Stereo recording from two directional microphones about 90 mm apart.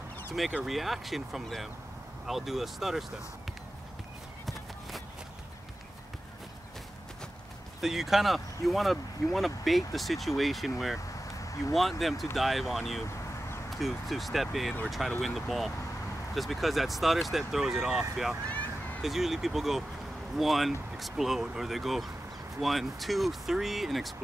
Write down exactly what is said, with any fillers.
To make a reaction from them, I'll do a stutter step. So you kind of you want to you want to bait the situation where you want them to dive on you to to step in or try to win the ball, just because that stutter step throws it off, yeah. Because usually people go one, explode, or they go one, two, three, and explode.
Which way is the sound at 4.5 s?
Centre (ahead or behind).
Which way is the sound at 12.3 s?
Centre (ahead or behind).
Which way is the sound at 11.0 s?
40° left (ahead or behind).